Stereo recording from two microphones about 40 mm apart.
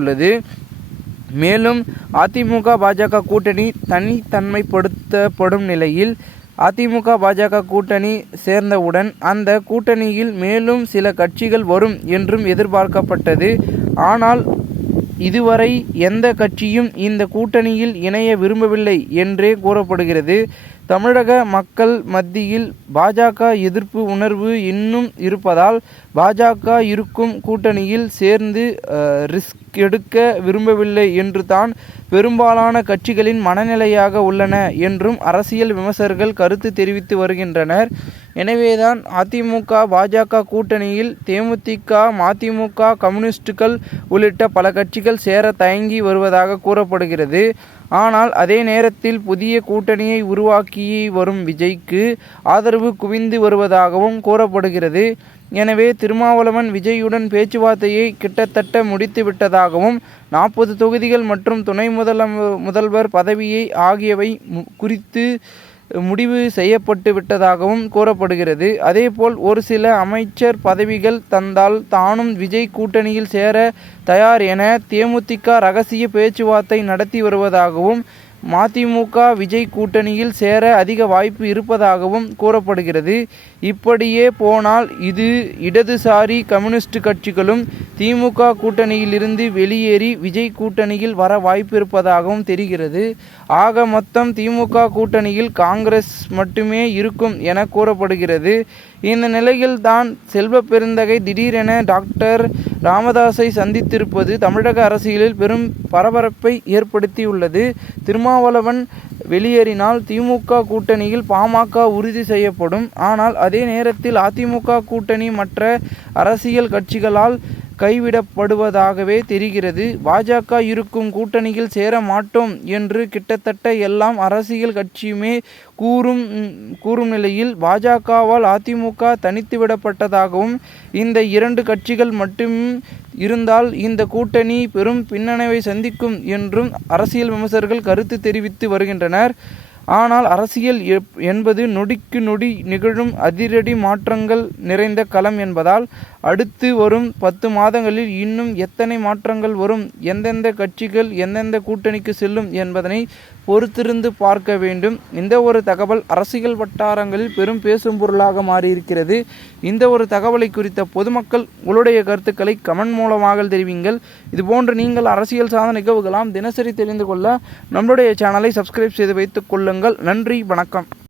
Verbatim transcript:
உள்ளது. மேலும் அதிமுக பாஜக கூட்டணி தனித்தன்மைப்படுத்தப்படும் நிலையில் அதிமுக பாஜக கூட்டணி சேர்ந்தவுடன் அந்த கூட்டணியில் மேலும் சில கட்சிகள் வரும் என்றும் எதிர்பார்க்கப்பட்டது. ஆனால் இதுவரை எந்த கட்சியும் இந்த கூட்டணியில் இணைய விரும்பவில்லை என்றே கூறப்படுகிறது. தமிழக மக்கள் மத்தியில் பாஜக எதிர்ப்பு உணர்வு இன்னும் இருப்பதால் பாஜக இருக்கும் கூட்டணியில் சேர்ந்து ரிஸ்க் எடுக்க விரும்பவில்லை என்று தான் பெரும்பாலான கட்சிகளின் மனநிலையாக உள்ளன என்றும் அரசியல் விமர்சகர்கள் கருத்து தெரிவித்து வருகின்றனர். எனவேதான் அதிமுக பாஜக கூட்டணியில் தேமுதிக, மதிமுக, கம்யூனிஸ்டுகள் உள்ளிட்ட பல கட்சிகள் சேர தயங்கி வருவதாக கூறப்படுகிறது. ஆனால் அதே நேரத்தில் புதிய கூட்டணியை உருவாக்கி வரும் விஜய்க்கு ஆதரவு குவிந்து வருவதாகவும் கூறப்படுகிறது. எனவே திருமாவளவன் விஜயுடன் பேச்சுவார்த்தையை கிட்டத்தட்ட முடித்து விட்டதாகவும் நாற்பது தொகுதிகள் மற்றும் துணை முதல முதல்வர் பதவியை ஆகியவை குறித்து முடிவு செய்யப்பட்டு விட்டதாகவும் கூறப்படுகிறது. அதேபோல் ஒரு சில அமைச்சர் பதவிகள் தந்தால் தானும் விஜய் கூட்டணியில் சேர தயார் என தேமுதிக ரகசிய பேச்சுவார்த்தை நடத்தி வருவதாகவும் மதிமுக விஜய் கூட்டணியில் சேர அதிக வாய்ப்பு இருப்பதாகவும் கூறப்படுகிறது. இப்படியே போனால் இது இடதுசாரி கம்யூனிஸ்ட் கட்சிகளும் திமுக கூட்டணியிலிருந்து வெளியேறி விஜய் கூட்டணியில் வர வாய்ப்பு இருப்பதாகவும் தெரிகிறது. ஆக மொத்தம் திமுக கூட்டணியில் காங்கிரஸ் மட்டுமே இருக்கும் என கூறப்படுகிறது. இந்த நிலையில் தான் செல்வ பெருந்தகை திடீரென டாக்டர் ராமதாஸை சந்தித்திருப்பது தமிழக அரசியலில் பெரும் பரபரப்பை ஏற்படுத்தியுள்ளது. திருமாவளவன் வெளியேறினால் திமுக கூட்டணியில் பாமக உறுதி செய்யப்படும். ஆனால் அதே நேரத்தில் அதிமுக கூட்டணி மற்ற அரசியல் கட்சிகளால் கைவிடப்படுவதாகவே தெரிகிறது. பாஜக இருக்கும் கூட்டணியில் சேர மாட்டோம் என்று கிட்டத்தட்ட எல்லாம் அரசியல் கட்சியுமே கூறும் கூறும் நிலையில் பாஜகவால் அதிமுக தனித்துவிடப்பட்டதாகவும் இந்த இரண்டு கட்சிகள் மட்டும் இருந்தால் இந்த கூட்டணி பெரும் பின்னடைவை சந்திக்கும் என்றும் அரசியல் விமர்சகர்கள் கருத்து தெரிவித்து வருகின்றனர். ஆனால் அரசியல் என்பது நொடிக்கு நொடி நிகழும் அதிரடி மாற்றங்கள் நிறைந்த களம் என்பதால் அடுத்து வரும் பத்து மாதங்களில் இன்னும் எத்தனை மாற்றங்கள் வரும், எந்தெந்த கட்சிகள் எந்தெந்த கூட்டணிக்கு செல்லும் என்பதனை பொறுத்திருந்து பார்க்க வேண்டும். இந்த ஒரு தகவல் அரசியல் வட்டாரங்களில் பெரும் பேசும் பொருளாக மாறியிருக்கிறது. இந்த ஒரு தகவலை குறித்த பொதுமக்கள் உங்களுடைய கருத்துக்களை கமெண்ட் மூலமாக தெரிவிங்கள். இதுபோன்று நீங்கள் அரசியல் சார்ந்த நிகழ்வுகளாம் தினசரி தெரிந்து கொள்ள நம்முடைய சேனலை சப்ஸ்கிரைப் செய்து வைத்துக் கொள்ளுங்கள். நன்றி, வணக்கம்.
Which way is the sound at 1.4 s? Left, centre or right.
Right.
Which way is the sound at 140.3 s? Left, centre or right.
Right.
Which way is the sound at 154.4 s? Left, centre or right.
Right.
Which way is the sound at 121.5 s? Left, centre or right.
Right.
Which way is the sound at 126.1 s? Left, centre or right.
Centre.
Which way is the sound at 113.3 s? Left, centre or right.
Right.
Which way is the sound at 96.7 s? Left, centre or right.
Right.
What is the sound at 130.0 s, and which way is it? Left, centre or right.
Speech, right.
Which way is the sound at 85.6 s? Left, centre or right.
Right.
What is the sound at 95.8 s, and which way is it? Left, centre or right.
Speech, right.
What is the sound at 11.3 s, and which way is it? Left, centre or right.
Speech, right.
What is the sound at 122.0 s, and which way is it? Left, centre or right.
Speech, centre.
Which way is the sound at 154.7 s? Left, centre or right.
Centre.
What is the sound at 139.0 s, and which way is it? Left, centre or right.
Speech, right.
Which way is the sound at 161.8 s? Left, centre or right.
Right.